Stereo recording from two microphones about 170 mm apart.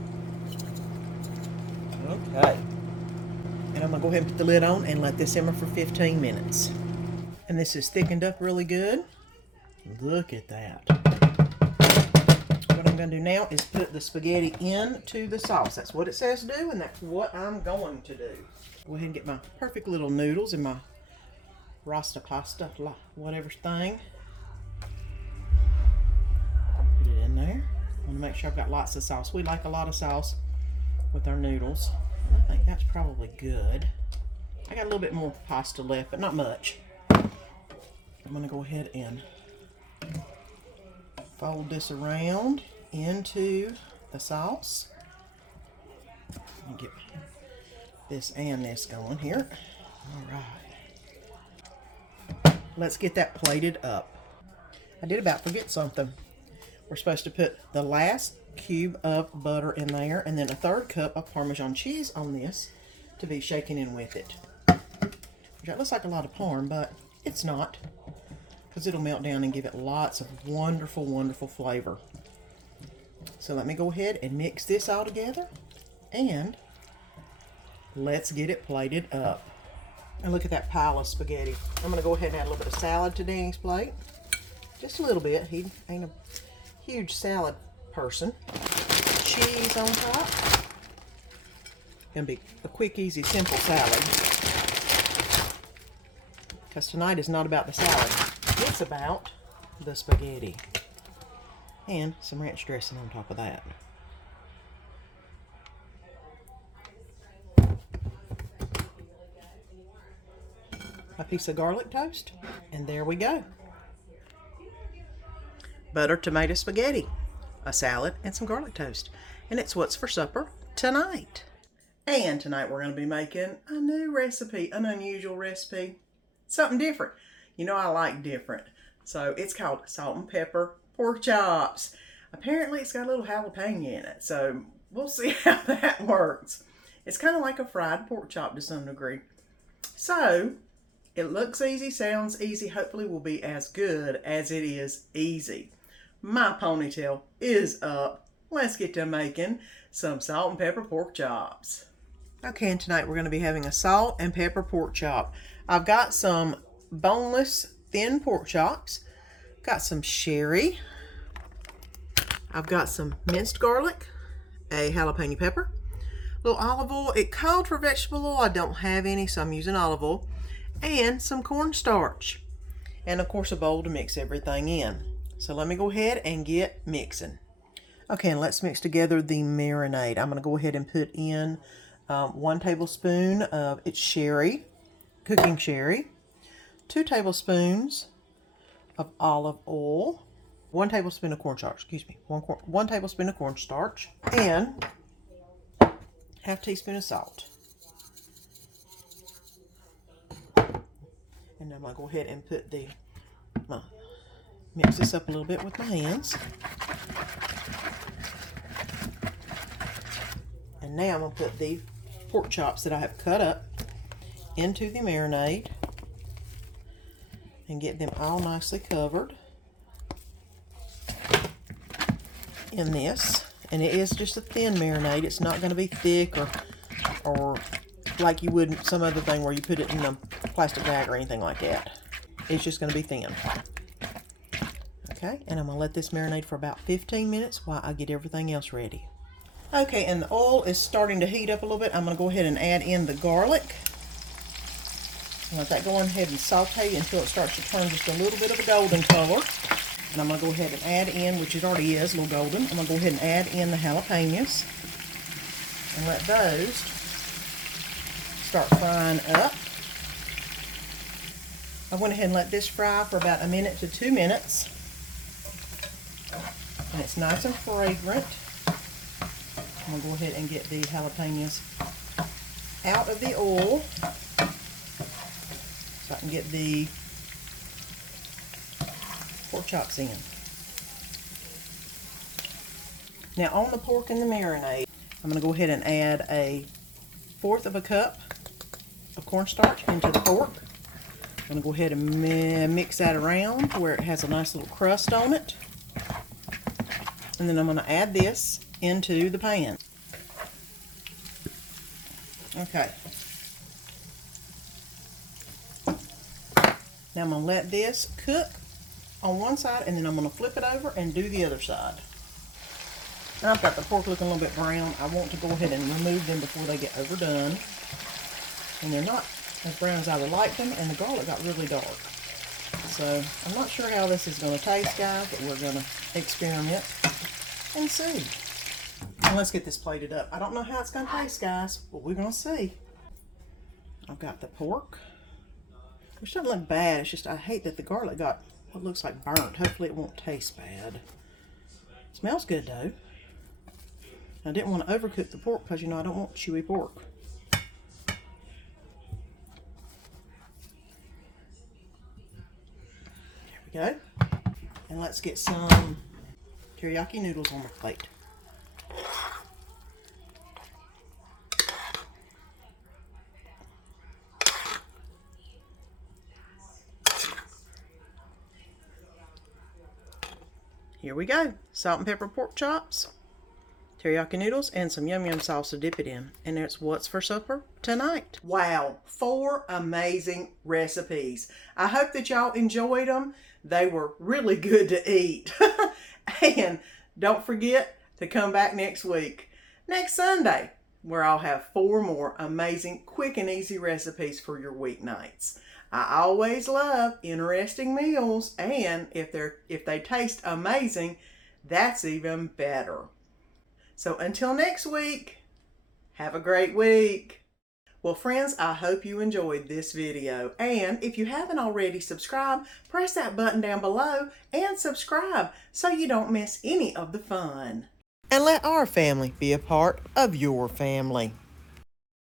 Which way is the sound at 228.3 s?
25° left (ahead or behind).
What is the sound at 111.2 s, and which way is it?
Speech, 35° left (ahead or behind).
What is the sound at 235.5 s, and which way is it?
Speech, 25° left (ahead or behind).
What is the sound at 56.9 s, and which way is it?
Speech, 50° right (ahead or behind).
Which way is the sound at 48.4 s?
55° right (ahead or behind).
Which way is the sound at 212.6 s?
40° left (ahead or behind).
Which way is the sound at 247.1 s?
60° right (ahead or behind).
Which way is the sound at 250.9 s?
50° right (ahead or behind).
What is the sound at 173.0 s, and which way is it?
Speech, 5° right (ahead or behind).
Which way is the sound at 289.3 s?
30° left (ahead or behind).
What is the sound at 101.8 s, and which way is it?
Speech, 40° left (ahead or behind).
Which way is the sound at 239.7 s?
35° right (ahead or behind).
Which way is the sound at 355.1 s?
40° left (ahead or behind).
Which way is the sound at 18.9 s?
60° right (ahead or behind).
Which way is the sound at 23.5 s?
55° right (ahead or behind).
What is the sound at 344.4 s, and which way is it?
Speech, 30° left (ahead or behind).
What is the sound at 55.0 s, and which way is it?
Speech, 25° right (ahead or behind).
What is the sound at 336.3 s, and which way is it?
Speech, 30° left (ahead or behind).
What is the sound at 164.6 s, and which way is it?
Speech, centre (ahead or behind).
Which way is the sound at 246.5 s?
45° right (ahead or behind).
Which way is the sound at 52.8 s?
45° right (ahead or behind).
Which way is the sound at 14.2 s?
30° right (ahead or behind).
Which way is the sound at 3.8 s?
45° right (ahead or behind).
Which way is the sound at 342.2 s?
30° left (ahead or behind).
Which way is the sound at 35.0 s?
55° right (ahead or behind).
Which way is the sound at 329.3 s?
25° left (ahead or behind).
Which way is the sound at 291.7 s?
45° left (ahead or behind).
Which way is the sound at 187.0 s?
25° left (ahead or behind).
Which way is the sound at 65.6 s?
55° right (ahead or behind).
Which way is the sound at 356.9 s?
50° left (ahead or behind).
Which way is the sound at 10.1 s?
50° right (ahead or behind).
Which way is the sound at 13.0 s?
60° right (ahead or behind).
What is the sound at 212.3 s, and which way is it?
Speech, 30° left (ahead or behind).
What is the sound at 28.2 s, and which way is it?
Speech, 50° right (ahead or behind).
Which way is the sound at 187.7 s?
30° left (ahead or behind).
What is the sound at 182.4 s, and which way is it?
Speech, 20° left (ahead or behind).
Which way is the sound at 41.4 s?
50° right (ahead or behind).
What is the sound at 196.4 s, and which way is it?
Speech, 45° left (ahead or behind).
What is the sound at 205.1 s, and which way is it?
Speech, 30° left (ahead or behind).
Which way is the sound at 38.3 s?
45° right (ahead or behind).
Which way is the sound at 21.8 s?
55° right (ahead or behind).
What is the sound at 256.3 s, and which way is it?
Frying, 60° right (ahead or behind).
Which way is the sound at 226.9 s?
15° left (ahead or behind).